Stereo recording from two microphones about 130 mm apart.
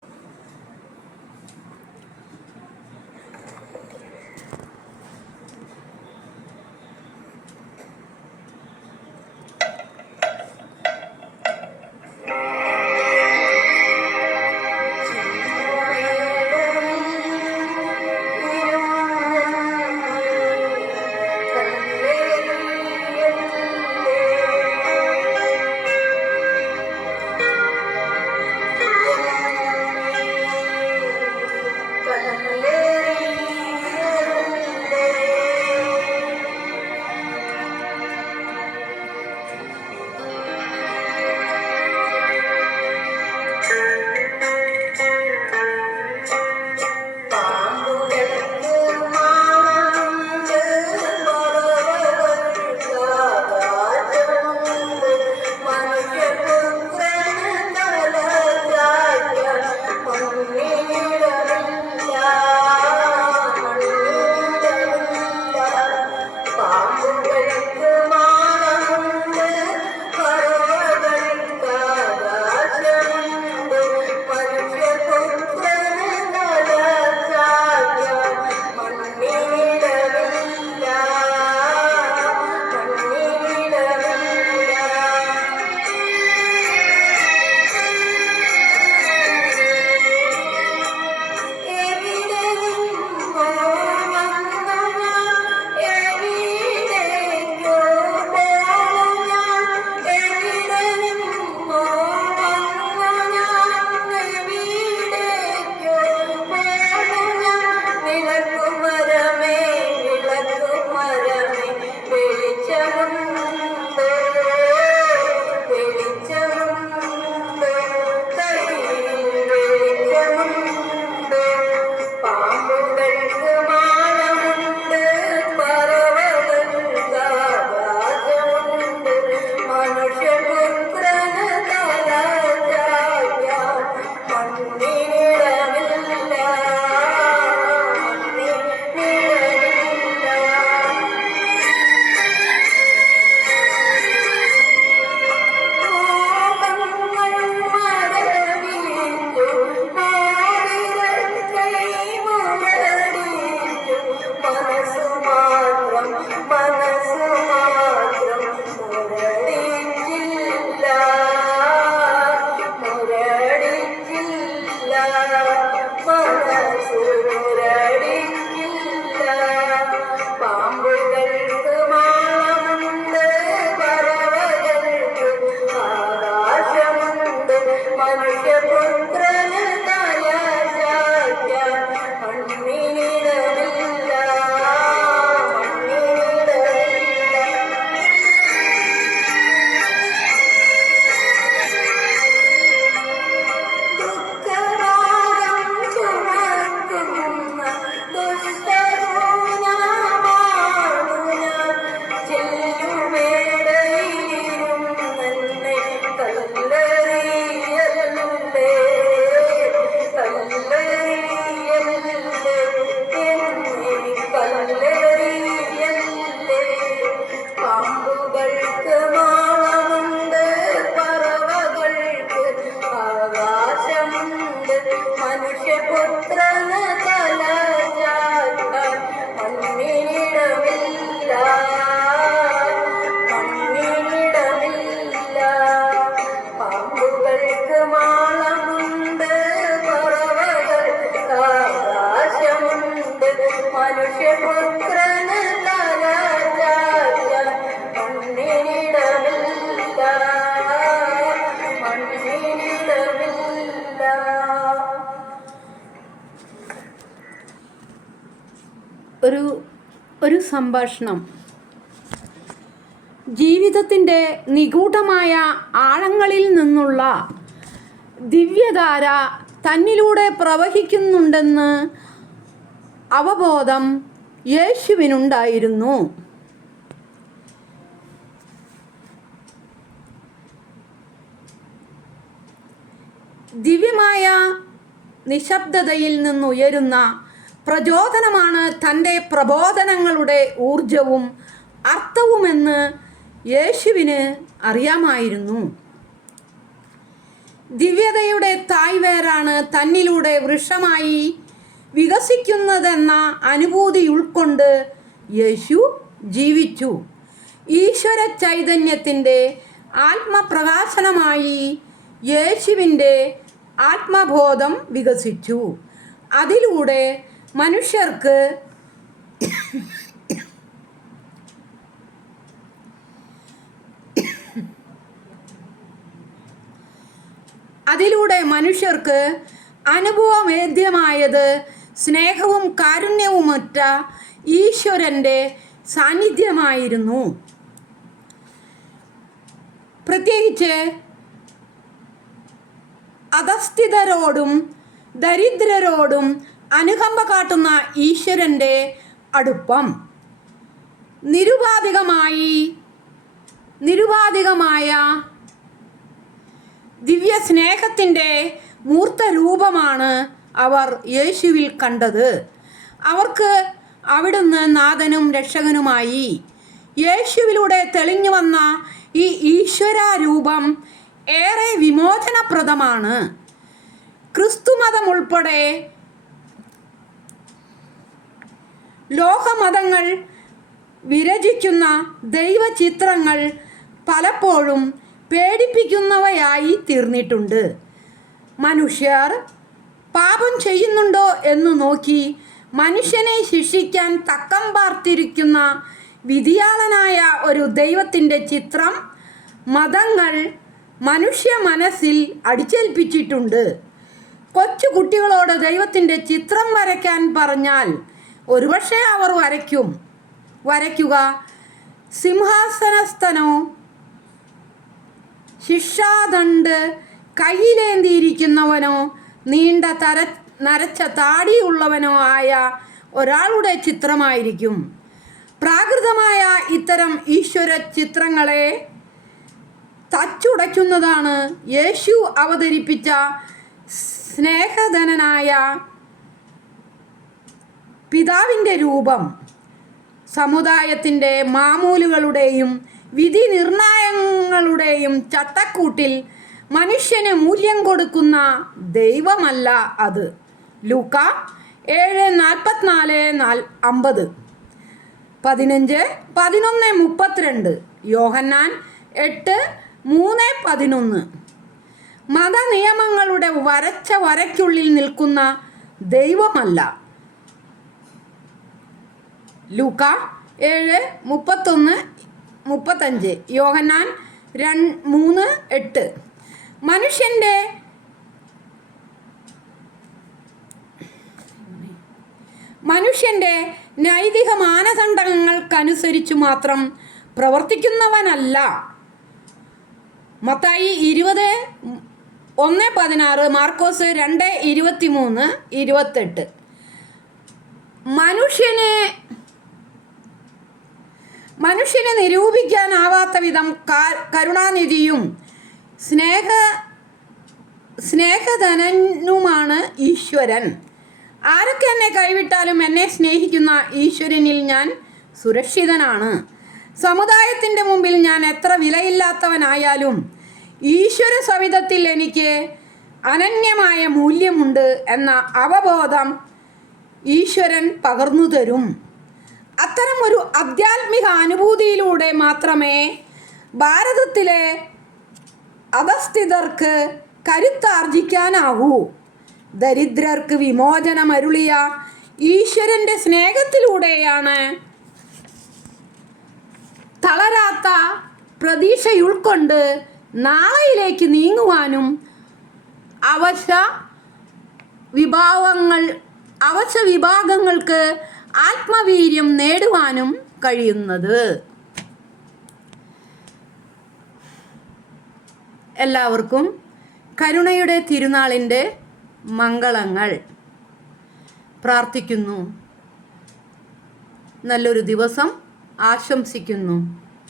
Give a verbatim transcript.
ഒരു ഒരു സംഭാഷണം. ജീവിതത്തിൻ്റെ നിഗൂഢമായ ആഴങ്ങളിൽ നിന്നുള്ള ദിവ്യധാര തന്നിലൂടെ പ്രവഹിക്കുന്നുണ്ടെന്ന് അവബോധം യേശുവിനുണ്ടായിരുന്നു. ദിവ്യമായ നിശബ്ദതയിൽ നിന്നുയരുന്ന പ്രചോദനമാണ് തൻ്റെ പ്രബോധനങ്ങളുടെ ഊർജവും അർത്ഥവുമെന്ന് യേശുവിന് അറിയാമായിരുന്നു. ദിവ്യതയുടെ തായ്വേരാണ് തന്നിലൂടെ വൃക്ഷമായി വികസിക്കുന്നതെന്ന അനുഭൂതി ഉൾക്കൊണ്ട് യേശു ജീവിച്ചു. ഈശ്വര ചൈതന്യത്തിൻ്റെ ആത്മപ്രകാശനമായി യേശുവിൻ്റെ ആത്മബോധം വികസിച്ചു. അതിലൂടെ മനുഷ്യർക്ക് അതിലൂടെ മനുഷ്യർക്ക് അനുഭവവേദ്യമായത് സ്നേഹവും കാരുണ്യവുമൊറ്റ ഈശ്വരൻ്റെ സാന്നിധ്യമായിരുന്നു. പ്രത്യേകിച്ച് അധസ്ഥിതരോടും ദരിദ്രരോടും അനുകമ്പ കാട്ടുന്ന ഈശ്വരൻ്റെ അടുപ്പം നിരുപാധികമായി നിരുപാധികമായ ദിവ്യ സ്നേഹത്തിൻ്റെ മൂർത്തരൂപമാണ് അവർ യേശുവിൽ കണ്ടത്. അവർക്ക് അവിടുന്ന് നാഥനും രക്ഷകനുമായി. യേശുവിലൂടെ തെളിഞ്ഞു വന്ന ഈ ഈശ്വരരൂപം ഏറെ വിമോചനപ്രദമാണ്. ക്രിസ്തുമതം ഉൾപ്പെടെ ലോകമതങ്ങൾ വിരചിക്കുന്ന ദൈവചിത്രങ്ങൾ പലപ്പോഴും പേടിപ്പിക്കുന്നവയായി തീർന്നിട്ടുണ്ട്. മനുഷ്യർ പാപം ചെയ്യുന്നുണ്ടോ എന്ന് നോക്കി മനുഷ്യനെ ശിക്ഷിക്കാൻ തക്കം പാർത്തിരിക്കുന്ന വിധിയാളനായ ഒരു ദൈവത്തിൻ്റെ ചിത്രം മതങ്ങൾ മനുഷ്യ മനസ്സിൽ അടിച്ചേൽപ്പിച്ചിട്ടുണ്ട്. കൊച്ചു കുട്ടികളോട് ദൈവത്തിൻ്റെ ചിത്രം വരയ്ക്കാൻ പറഞ്ഞാൽ ഒരുപക്ഷെ അവർ വരയ്ക്കും. വരയ്ക്കുക സിംഹാസനസ്ഥനോ ശിക്ഷാദണ്ഡ് കയ്യിലേന്തിയിരിക്കുന്നവനോ നീണ്ട തര നരച്ച താടിയുള്ളവനോ ആയ ഒരാളുടെ ചിത്രമായിരിക്കും. പ്രാകൃതമായ ഇത്തരം ഈശ്വര ചിത്രങ്ങളെ തച്ചുടയ്ക്കുന്നതാണ് യേശു അവതരിപ്പിച്ച സ്നേഹധനനായ പിതാവിൻ്റെ രൂപം. സമുദായത്തിൻ്റെ മാമൂലുകളുടെയും വിധി നിർണയങ്ങളുടെയും ചട്ടക്കൂട്ടിൽ മനുഷ്യന് മൂല്യം കൊടുക്കുന്ന ദൈവമല്ല അത്. ലൂക്ക ഏഴ് നാൽപ്പത്തിനാല് നാൽ അമ്പത് പതിനഞ്ച് പതിനൊന്ന് മുപ്പത്തിരണ്ട് യോഹന്നാൻ എട്ട് മൂന്ന് പതിനൊന്ന്. മതനിയമങ്ങളുടെ വരച്ച വരയ്ക്കുള്ളിൽ നിൽക്കുന്ന ദൈവമല്ല. ലൂക്ക ഏഴ് മുപ്പത്തൊന്ന് മുപ്പത്തഞ്ച് യോഹന്നാൻ രണ്ട് മൂന്ന് എട്ട്. മനുഷ്യൻ്റെ മനുഷ്യൻ്റെ നൈതിക മാനദണ്ഡങ്ങൾക്കനുസരിച്ച് മാത്രം പ്രവർത്തിക്കുന്നവനല്ല. മത്തായി ഇരുപത് ഒന്ന് പതിനാറ്, മാർക്കോസ് രണ്ട് ഇരുപത്തി മൂന്ന് ഇരുപത്തെട്ട്. മനുഷ്യനെ മനുഷ്യനെ നിരൂപിക്കാനാവാത്ത വിധം കരുണാനിധിയും സ്നേഹ സ്നേഹധനനുമാണ് ഈശ്വരൻ. ആരൊക്കെ എന്നെ കൈവിട്ടാലും എന്നെ സ്നേഹിക്കുന്ന ഈശ്വരനിൽ ഞാൻ സുരക്ഷിതനാണ്. സമുദായത്തിൻ്റെ മുമ്പിൽ ഞാൻ എത്ര വിലയില്ലാത്തവനായാലും ഈശ്വര സവിധത്തിൽ എനിക്ക് അനന്യമായ മൂല്യമുണ്ട് എന്ന അവബോധം ഈശ്വരൻ പകർന്നു തരും. അത്തരം ഒരു ആധ്യാത്മിക അനുഭൂതിയിലൂടെ മാത്രമേ ഭാരതത്തിലെ അധസ്ഥിതർക്ക് കരുത്താർജിക്കാനാവൂ. ദരിദ്രർക്ക് വിമോചനമരുളിയ ഈശ്വരൻ്റെ സ്നേഹത്തിലൂടെയാണ് തളരാത്ത പ്രതീക്ഷയുൾക്കൊണ്ട് നാളെയിലേക്ക് നീങ്ങുവാനും അവശ വിഭാഗങ്ങൾ അവശ വിഭാഗങ്ങൾക്ക് ആത്മവീര്യം നേടുവാനും കഴിയുന്നത്. എല്ലാവർക്കും കരുണയുടെ തിരുനാളിൻ്റെ മംഗളങ്ങൾ പ്രാർത്ഥിക്കുന്നു. നല്ലൊരു ദിവസം ആശംസിക്കുന്നു.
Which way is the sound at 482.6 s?
30° right (ahead or behind).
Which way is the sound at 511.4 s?
30° right (ahead or behind).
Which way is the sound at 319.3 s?
20° right (ahead or behind).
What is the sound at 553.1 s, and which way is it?
A woman's voice, 15° right (ahead or behind).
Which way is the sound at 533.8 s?
25° right (ahead or behind).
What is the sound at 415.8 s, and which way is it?
Female singing, 25° right (ahead or behind).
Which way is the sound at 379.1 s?
30° right (ahead or behind).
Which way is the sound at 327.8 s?
25° right (ahead or behind).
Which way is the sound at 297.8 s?
25° right (ahead or behind).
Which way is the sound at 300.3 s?
25° right (ahead or behind).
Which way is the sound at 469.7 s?
35° right (ahead or behind).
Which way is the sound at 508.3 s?
25° right (ahead or behind).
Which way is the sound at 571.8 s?
15° right (ahead or behind).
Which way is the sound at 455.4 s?
30° right (ahead or behind).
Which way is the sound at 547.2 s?
20° right (ahead or behind).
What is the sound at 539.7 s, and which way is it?
A woman's voice, 25° right (ahead or behind).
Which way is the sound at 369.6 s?
25° right (ahead or behind).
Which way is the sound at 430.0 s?
30° right (ahead or behind).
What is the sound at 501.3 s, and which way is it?
A woman's voice, 25° right (ahead or behind).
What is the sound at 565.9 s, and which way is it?
A woman's voice, 10° right (ahead or behind).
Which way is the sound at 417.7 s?
25° right (ahead or behind).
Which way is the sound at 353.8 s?
15° right (ahead or behind).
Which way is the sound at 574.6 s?
20° right (ahead or behind).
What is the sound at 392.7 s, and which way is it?
A woman's voice, 30° right (ahead or behind).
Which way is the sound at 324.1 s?
20° right (ahead or behind).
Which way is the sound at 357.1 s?
25° right (ahead or behind).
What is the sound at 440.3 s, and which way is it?
A woman's voice, 25° right (ahead or behind).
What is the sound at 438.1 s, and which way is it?
A woman's voice, 30° right (ahead or behind).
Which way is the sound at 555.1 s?
25° right (ahead or behind).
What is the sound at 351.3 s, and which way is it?
A woman's voice, 20° right (ahead or behind).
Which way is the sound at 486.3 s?
35° right (ahead or behind).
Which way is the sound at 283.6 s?
20° right (ahead or behind).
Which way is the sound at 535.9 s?
30° right (ahead or behind).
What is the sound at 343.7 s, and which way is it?
A woman's voice, 25° right (ahead or behind).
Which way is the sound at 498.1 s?
20° right (ahead or behind).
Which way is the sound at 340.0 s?
25° right (ahead or behind).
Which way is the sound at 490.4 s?
30° right (ahead or behind).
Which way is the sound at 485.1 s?
35° right (ahead or behind).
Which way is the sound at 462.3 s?
30° right (ahead or behind).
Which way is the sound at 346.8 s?
30° right (ahead or behind).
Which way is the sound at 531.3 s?
30° right (ahead or behind).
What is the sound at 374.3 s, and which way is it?
A woman's voice, 30° right (ahead or behind).